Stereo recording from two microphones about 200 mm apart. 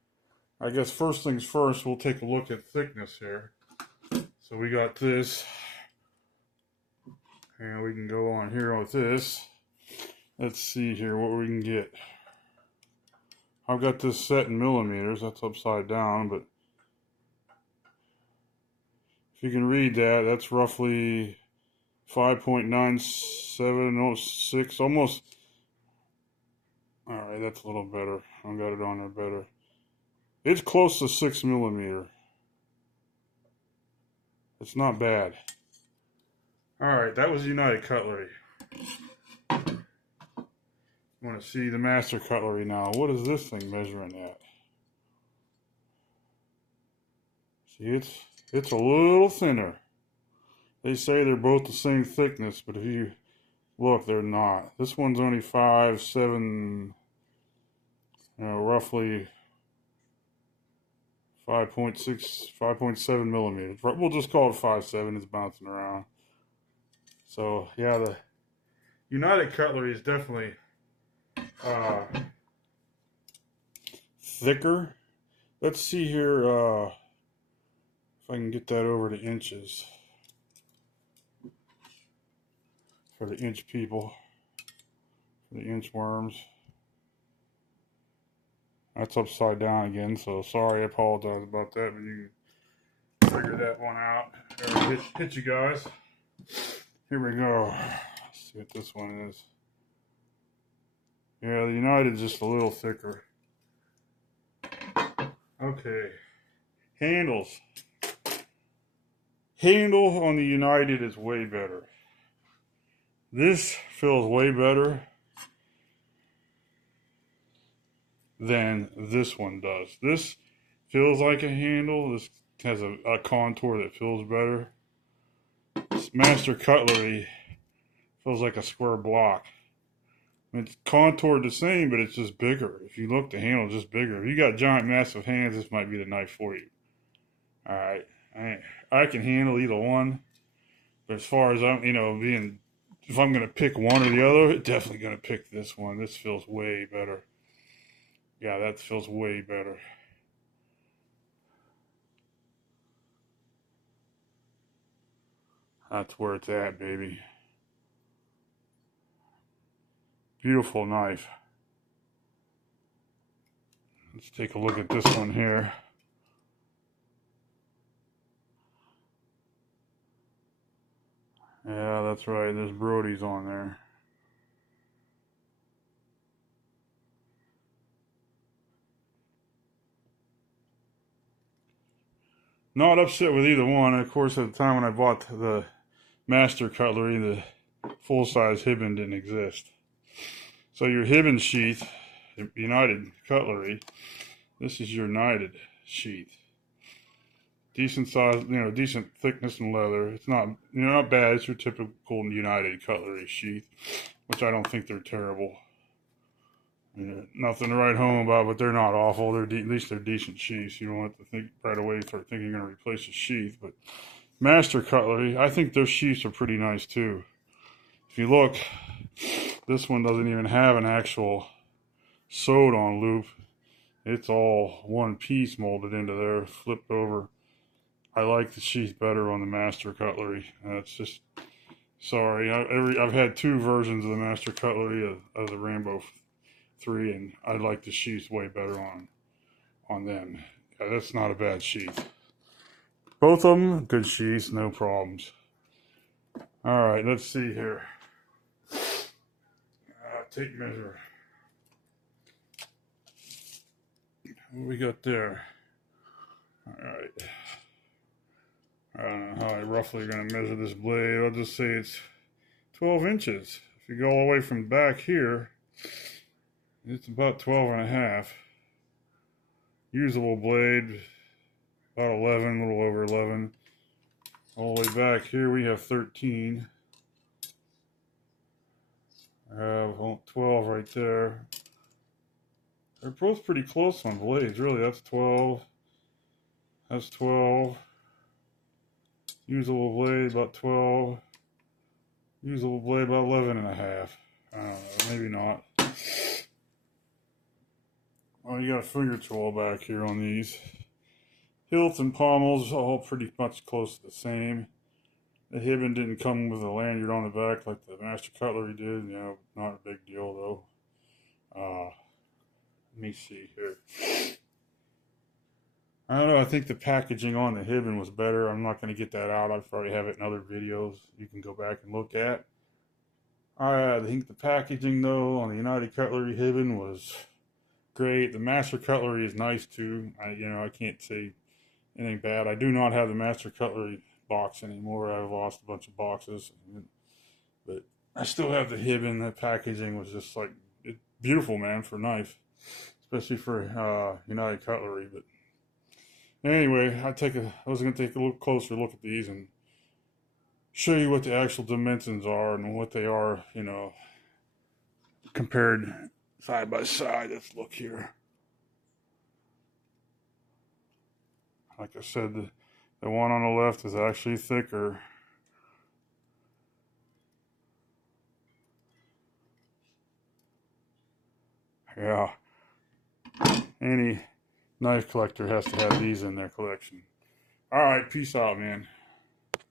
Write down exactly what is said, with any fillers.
I guess first things first, we'll take a look at thickness here. So we got this, and we can go on here with this. Let's see here what we can get. I've got this set in millimeters. That's upside down, but if you can read that, that's roughly five point nine seven oh six, almost. All right, that's a little better. I've got it on there better. It's close to six millimeter. It's not bad. All right, that was United Cutlery. I want to see the Master Cutlery now. What is this thing measuring at? See, it's it's a little thinner. They say they're both the same thickness, but if you look, they're not. This one's only five, seven, you know, roughly five point six, five point seven millimeters. We'll just call it five seven. It's bouncing around. So yeah, the United Cutlery is definitely uh, thicker. Let's see here uh, if I can get that over to inches for the inch people, for the inch worms. That's upside down again, so sorry, I apologize about that, but you can figure that one out. Hit, hit you guys. Here we go. Let's see what this one is. Yeah, the United's just a little thicker. Okay. Handles. Handle on the United is way better. This feels way better than this one does. This feels like a handle. This has a, a contour that feels better. This Master Cutlery feels like a square block. It's contoured the same, but it's just bigger. If you look, the handle is just bigger. If you got giant, massive hands, this might be the knife for you. Alright, I, I can handle either one. But as far as I'm, you know, being, if I'm going to pick one or the other, I'm definitely going to pick this one. This feels way better. Yeah, that feels way better. That's where it's at, baby. Beautiful knife. Let's take a look at this one here. Yeah, that's right. There's Brody's on there. Not upset with either one. Of course, at the time when I bought the Master Cutlery, the full-size Hibbing didn't exist. So your Hibbing sheath, United Cutlery, this is your United sheath. Decent size, you know, decent thickness and leather. It's not, you know, not bad. It's your typical United Cutlery sheath, which I don't think they're terrible. Nothing to write home about, but they're not awful. They're de at least they're decent sheaths. You don't have to think right away start thinking you're going to replace a sheath. But Master Cutlery, I think their sheaths are pretty nice too. If you look, this one doesn't even have an actual sewed on loop. It's all one piece molded into there, flipped over. I like the sheath better on the Master Cutlery. That's uh, just sorry. I, every I've had two versions of the Master Cutlery of, of the Rambo three, and I like the sheath way better on on them. Yeah, that's not a bad sheath. Both of them good sheaths, no problems. All right, let's see here. Uh, tape measure. What we got there? All right. I don't know how I roughly going to measure this blade. I'll just say it's twelve inches. If you go all the way from back here, it's about twelve and a half. Usable blade, about eleven, a little over eleven. All the way back here we have thirteen. I have twelve right there. They're both pretty close on blades, really. That's twelve. That's twelve. Usable blade about twelve. Usable blade about eleven and a half. I don't know, maybe not. Oh, you got a finger tool back here on these. Hilts and pommels all pretty much close to the same. The Hibbing didn't come with a lanyard on the back like the Master Cutlery did. You know, not a big deal though. Uh, let me see here. I don't know, I think the packaging on the Hibbing was better. I'm not going to get that out. I probably have it in other videos you can go back and look at. I think the packaging though on the United Cutlery Hibbing was great. The Master Cutlery is nice too. I, you know, I can't say anything bad. I do not have the Master Cutlery box anymore. I've lost a bunch of boxes, but I still have the Hibbing. The packaging was just like it, beautiful, man, for a knife, especially for uh, United Cutlery. But anyway, I take a. I was going to take a little closer look at these and show you what the actual dimensions are and what they are, you know, compared side by side. Let's look here. Like I said, the, the one on the left is actually thicker. Yeah. Any knife collector has to have these in their collection. All right, peace out, man.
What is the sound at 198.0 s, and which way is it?
Speech, 40° right (ahead or behind).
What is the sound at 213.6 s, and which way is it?
Speech, 30° right (ahead or behind).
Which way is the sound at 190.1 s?
40° right (ahead or behind).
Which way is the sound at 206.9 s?
40° right (ahead or behind).